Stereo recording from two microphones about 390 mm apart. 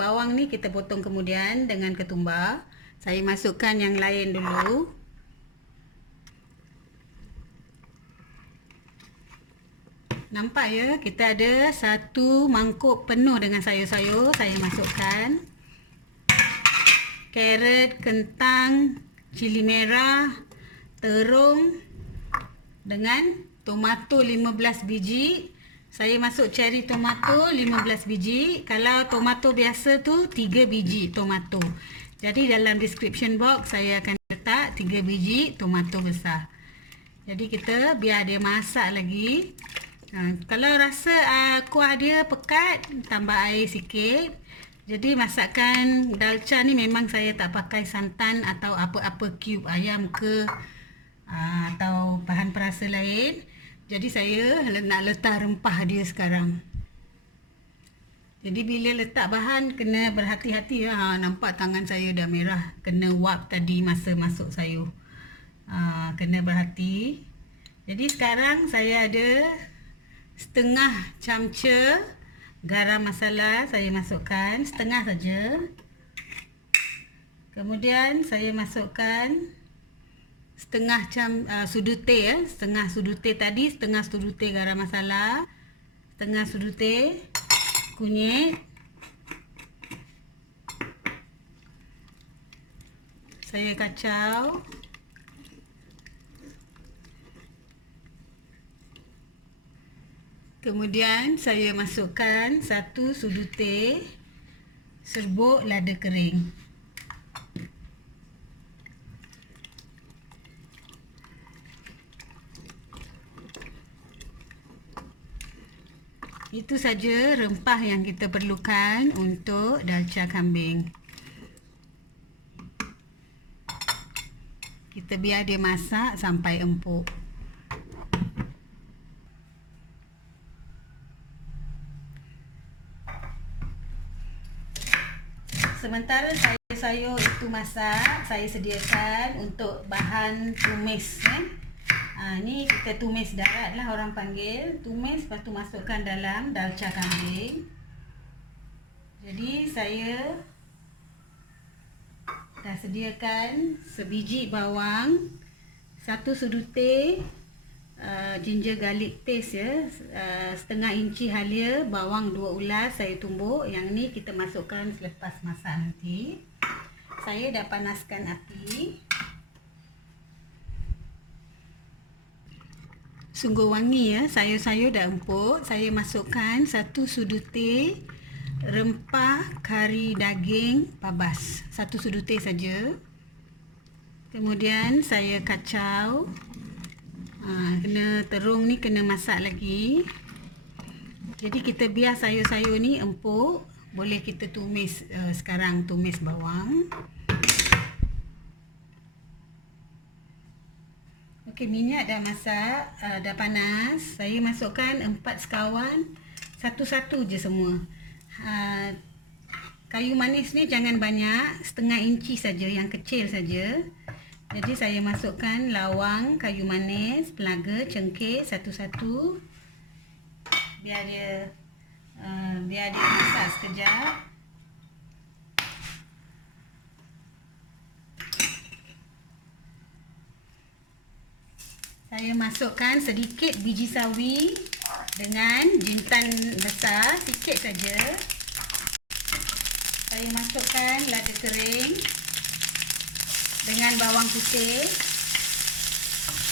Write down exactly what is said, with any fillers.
Bawang ni kita potong kemudian dengan ketumbar. Saya masukkan yang lain dulu. Nampak ya, kita ada satu mangkuk penuh dengan sayur-sayur. Saya masukkan carrot, kentang, cili merah, terung dengan tomato lima belas biji. Saya masuk cherry tomato lima belas biji. Kalau tomato biasa tu tiga biji tomato. Jadi dalam description box saya akan letak tiga biji tomato besar. Jadi kita biar dia masak lagi. Ha, kalau rasa uh, kuah dia pekat, tambah air sikit. Jadi masakan dalca ni memang saya tak pakai santan atau apa-apa cube ayam ke uh, atau bahan perasa lain. Jadi saya nak letak rempah dia sekarang. Jadi bila letak bahan kena berhati-hati. Ha, nampak tangan saya dah merah. Kena wap tadi masa masuk sayur. Ha, kena berhati. Jadi sekarang saya ada setengah camca garam masala. Saya masukkan setengah saja. Kemudian saya masukkan setengah cam uh, sudu teh ya. Setengah sudu teh tadi, setengah sudu teh garam masala, setengah sudu teh kunyit. Saya kacau. Kemudian saya masukkan satu sudu teh serbuk lada kering. Itu saja rempah yang kita perlukan untuk dalca kambing. Kita biar dia masak sampai empuk. Sementara sayur-sayur itu masak, saya sediakan untuk bahan tumis. Eh? Ha, ni kita tumis darat lah orang panggil. Tumis, lepas tu masukkan dalam dalca kambing. Jadi saya dah sediakan sebiji bawang, satu sudu teh uh, ginger garlic paste ya, uh, setengah inci halia, bawang dua ulas saya tumbuk. Yang ni kita masukkan selepas masak nanti. Saya dah panaskan api. Sungguh wangi ya, sayur-sayur dah empuk. Saya masukkan satu sudu teh rempah kari daging babas. Satu sudu teh saja. Kemudian saya kacau. Ha, kena terung ni kena masak lagi. Jadi kita biar sayur-sayur ni empuk. Boleh kita tumis uh, sekarang, tumis bawang. Okey, minyak dah masak, uh, dah panas. Saya masukkan empat sekawan, satu-satu je semua. Uh, kayu manis ni jangan banyak, setengah inci saja, yang kecil saja. Jadi saya masukkan lawang, kayu manis, pelaga, cengkeh satu-satu. Biar dia uh, biar dia masak sekejap. Saya masukkan sedikit biji sawi dengan jintan besar, sikit saja. Saya masukkan lada kering dengan bawang putih.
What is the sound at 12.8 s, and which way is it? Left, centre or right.
Speech, left.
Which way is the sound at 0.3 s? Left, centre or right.
Left.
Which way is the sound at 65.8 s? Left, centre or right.
Left.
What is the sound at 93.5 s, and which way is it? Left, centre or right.
A woman's voice, left.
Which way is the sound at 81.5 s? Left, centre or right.
Left.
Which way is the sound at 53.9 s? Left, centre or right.
Left.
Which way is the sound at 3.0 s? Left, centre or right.
Left.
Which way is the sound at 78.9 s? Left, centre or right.
Left.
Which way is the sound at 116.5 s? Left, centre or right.
Left.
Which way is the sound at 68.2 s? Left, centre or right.
Left.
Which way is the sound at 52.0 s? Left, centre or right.
Left.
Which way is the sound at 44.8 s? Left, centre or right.
Left.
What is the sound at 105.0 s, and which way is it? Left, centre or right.
A woman's voice, left.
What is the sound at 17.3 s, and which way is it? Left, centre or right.
Speech, left.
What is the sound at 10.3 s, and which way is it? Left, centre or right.
Speech, left.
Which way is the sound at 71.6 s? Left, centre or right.
Left.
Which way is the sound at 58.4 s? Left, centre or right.
Left.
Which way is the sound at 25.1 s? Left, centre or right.
Left.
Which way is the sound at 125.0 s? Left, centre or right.
Left.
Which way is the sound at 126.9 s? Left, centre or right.
Left.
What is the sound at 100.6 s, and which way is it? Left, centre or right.
A woman's voice, left.